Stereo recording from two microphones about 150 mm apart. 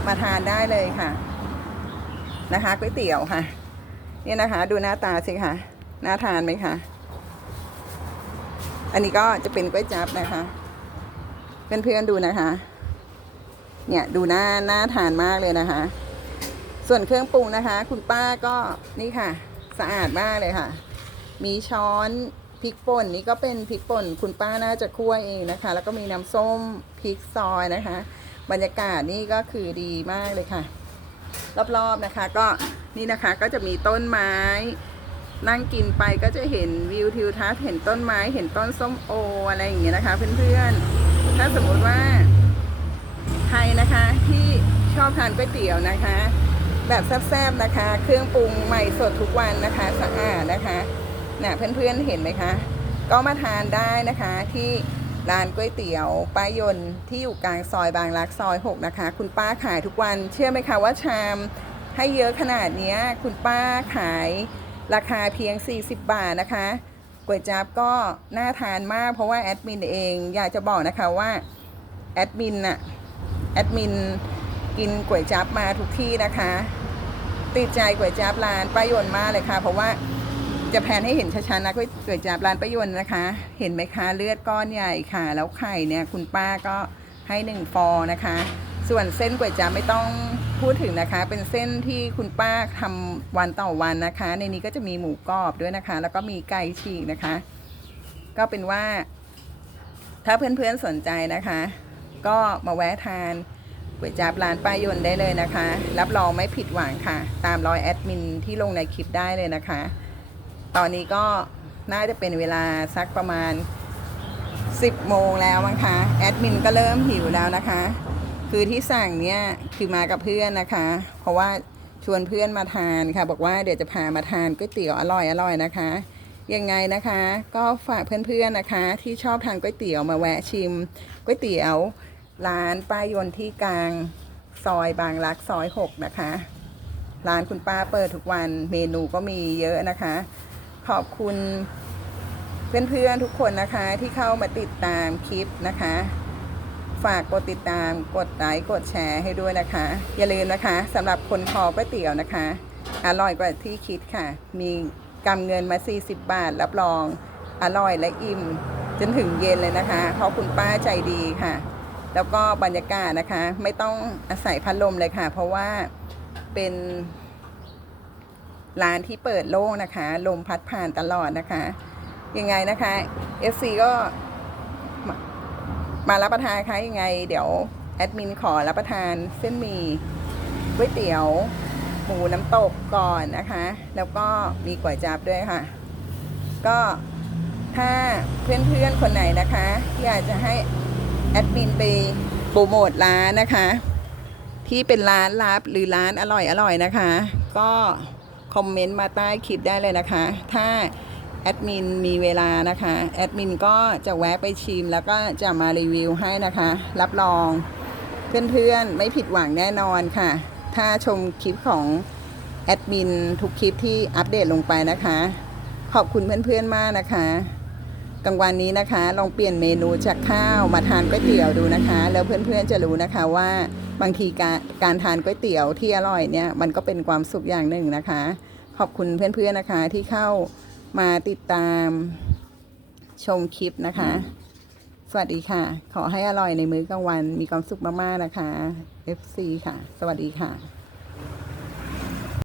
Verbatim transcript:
มาทานได้เลยค่ะนะคะก๋วยเตี๋ยวค่ะนี่นะคะดูหน้าตาสิค่ะน่าทานไหมคะอันนี้ก็จะเป็นก๋วยจั๊บนะคะเพื่อนๆดูนะคะเนี่ยดูน่าน่าทานมากเลยนะคะส่วนเครื่องปรุงนะคะคุณป้าก็นี่ค่ะสะอาดมากเลยค่ะมีช้อนพริกป่นนี่ก็เป็นพริกป่นคุณป้าน่าจะคั่วเองนะคะแล้วก็มีน้ำส้มพริกซอยนะคะบรรยากาศนี่ก็คือดีมากเลยค่ะรอบๆนะคะก็นี่นะคะก็จะมีต้นไม้นั่งกินไปก็จะเห็นวิวทิวทัศน์เห็นต้นไม้เห็นต้นส้มโออะไรอย่างเงี้ยนะคะเพื่อนๆถ้าสมมติว่าใครนะคะที่ชอบทานก๋วยเตี๋ยวนะคะแบบแซ่บๆนะคะเครื่องปรุงใหม่สดทุกวันนะคะสะอาดนะคะน่ะเพื่อนๆเห็นไหมคะก็มาทานได้นะคะที่ร้านก๋วยเตี๋ยวป้ายนที่อยู่กลางซอยบางรักซอยหกนะคะคุณป้าขายทุกวันเชื่อไหมคะว่าชามให้เยอะขนาดนี้คุณป้าขายราคาเพียงสี่สิบบาทนะคะก๋วยจั๊บก็น่าทานมากเพราะว่าแอดมินเองอยากจะบอกนะคะว่าแอดมินน่ะแอดมินกินก๋วยจั๊บมาทุกที่นะคะติดใจก๋วยจั๊บร้านป้ายนมากเลยค่ะเพราะว่าจะแพนให้เห็นชัดๆนะก๋วยจั๊บร้านป้ายนนะคะเห็นไหมคะเลือดก้อนใหญ่ค่ะแล้วไข่เนี่ยคุณป้าก็ให้หนึ่งฟองนะคะส่วนเส้นก๋วยจั๊บไม่ต้องพูดถึงนะคะเป็นเส้นที่คุณป้าทำวันต่อวันนะคะในนี้ก็จะมีหมูกรอบด้วยนะคะแล้วก็มีไก่ฉีกนะคะก็เป็นว่าถ้าเพื่อนๆสนใจนะคะก็มาแวะทานก๋วยจั๊บร้านป้ายนได้เลยนะคะรับรองไม่ผิดหวังค่ะตามรอยแอดมินที่ลงในคลิปได้เลยนะคะตอนนี้ก็น่าจะเป็นเวลาสักประมาณสิบโมงแล้วมั้งคะแอดมินก็เริ่มหิวแล้วนะคะคือที่สั่งเนี่ยคือมากับเพื่อนนะคะเพราะว่าชวนเพื่อนมาทานค่ะบอกว่าเดี๋ยวจะพามาทานก๋วยเตี๋ยวอร่อยอร่อยนะคะยังไงนะคะก็ฝากเพื่อนๆนะคะที่ชอบทานก๋วยเตี๋ยวมาแวะชิมก๋วยเตี๋ยวร้านป้ายนที่กลางซอยบางรักซอยหกนะคะร้านคุณป้าเปิดทุกวันเมนูก็มีเยอะนะคะขอบคุณเพื่อนๆทุกคนนะคะที่เข้ามาติดตามคลิปนะคะฝากกดติดตามกดไลค์กดแชร์ให้ด้วยนะคะอย่าลืมนะคะสำหรับคนคอก๋วยเตี๋ยวนะคะอร่อยกว่าที่คิดค่ะมีกำเงินมาสี่สิบบาทรับรองอร่อยและอิ่มจนถึงเย็นเลยนะคะเพราะคุณป้าใจดีค่ะแล้วก็บรรยากาศนะคะไม่ต้องอาศัยพัดลมเลยค่ะเพราะว่าเป็นร้านที่เปิดโล่งนะคะลมพัดผ่านตลอดนะคะยังไงนะคะ เอฟ ซี ก็มารับประทานค่ะยังไงเดี๋ยวแอดมินขอรับประทานเส้นหมี่ก๋วยเตี๋ยวหมูน้ำตกก่อนนะคะแล้วก็มีก๋วยจั๊บด้วยค่ะก็ถ้าเพื่อนๆคนไหนนะคะอยากจะให้แอดมินไปโปรโมทร้านนะคะที่เป็นร้านลับหรือร้านอร่อยอร่อยนะคะก็คอมเมนต์มาใต้คลิปได้เลยนะคะถ้าแอดมินมีเวลานะคะแอดมินก็จะแวะไปชิมแล้วก็จะมารีวิวให้นะคะรับรองเพื่อนๆไม่ผิดหวังแน่นอนค่ะถ้าชมคลิปของแอดมินทุกคลิปที่อัปเดตลงไปนะคะขอบคุณเพื่อนๆมากนะคะกลางวันนี้นะคะลองเปลี่ยนเมนูจากข้าวมาทานก๋วยเตี๋ยวดูนะคะแล้วเพื่อนๆจะรู้นะคะว่าบางทีการการทานก๋วยเตี๋ยวที่อร่อยเนี่ยมันก็เป็นความสุขอย่างหนึ่งนะคะขอบคุณเพื่อนๆนะคะที่เข้ามาติดตามชมคลิปนะคะสวัสดีค่ะขอให้อร่อยในมื้อกลางวันมีความสุขมากๆนะคะ เอฟ ซี ค่ะสวัสดีค่ะ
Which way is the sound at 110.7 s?
10° right (ahead or behind).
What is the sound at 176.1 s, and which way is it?
Speech, 10° right (ahead or behind).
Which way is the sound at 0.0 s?
15° right (ahead or behind).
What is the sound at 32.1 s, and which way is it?
Speech, 15° right (ahead or behind).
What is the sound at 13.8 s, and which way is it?
Speech, 20° right (ahead or behind).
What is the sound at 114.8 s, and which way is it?
Speech, 20° right (ahead or behind).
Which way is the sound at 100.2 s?
10° right (ahead or behind).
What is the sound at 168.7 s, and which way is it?
Speech, 10° right (ahead or behind).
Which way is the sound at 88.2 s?
15° right (ahead or behind).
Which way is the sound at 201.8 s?
30° right (ahead or behind).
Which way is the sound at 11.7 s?
20° right (ahead or behind).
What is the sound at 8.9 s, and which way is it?
A woman's voice, 15° right (ahead or behind).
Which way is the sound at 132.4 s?
15° right (ahead or behind).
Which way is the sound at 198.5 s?
45° right (ahead or behind).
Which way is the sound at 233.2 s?
25° right (ahead or behind).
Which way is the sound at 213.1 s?
10° right (ahead or behind).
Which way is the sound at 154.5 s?
10° right (ahead or behind).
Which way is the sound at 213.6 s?
25° right (ahead or behind).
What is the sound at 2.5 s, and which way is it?
A woman's voice, 20° right (ahead or behind).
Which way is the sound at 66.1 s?
15° right (ahead or behind).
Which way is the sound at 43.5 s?
10° right (ahead or behind).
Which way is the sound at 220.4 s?
30° right (ahead or behind).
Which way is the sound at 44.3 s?
10° right (ahead or behind).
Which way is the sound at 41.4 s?
10° right (ahead or behind).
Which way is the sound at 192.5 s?
40° right (ahead or behind).